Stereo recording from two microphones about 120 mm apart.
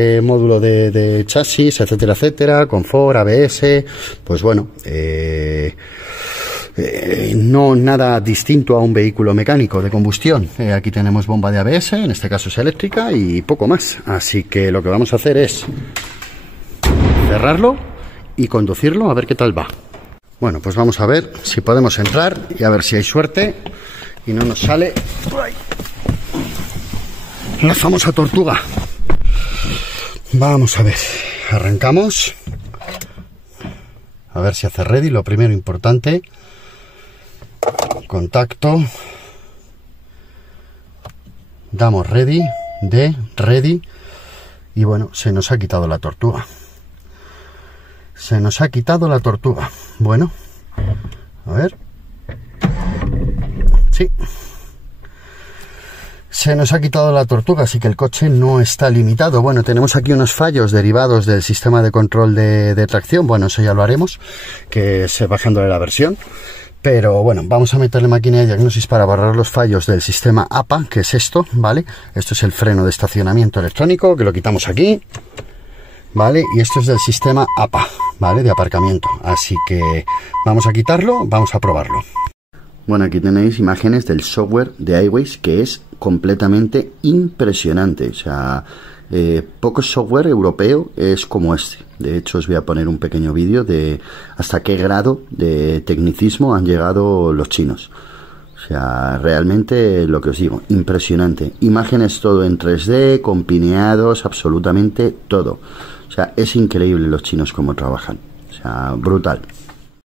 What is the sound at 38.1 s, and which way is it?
Speech, 5° left (ahead or behind).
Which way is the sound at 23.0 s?
15° left (ahead or behind).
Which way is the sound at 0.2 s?
75° left (ahead or behind).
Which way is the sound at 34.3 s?
5° left (ahead or behind).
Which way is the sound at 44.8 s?
Centre (ahead or behind).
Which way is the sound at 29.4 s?
10° left (ahead or behind).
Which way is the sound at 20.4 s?
25° left (ahead or behind).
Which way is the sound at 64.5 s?
15° left (ahead or behind).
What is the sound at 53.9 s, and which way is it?
Speech, 5° right (ahead or behind).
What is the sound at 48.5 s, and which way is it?
Speech, centre (ahead or behind).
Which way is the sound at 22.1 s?
30° left (ahead or behind).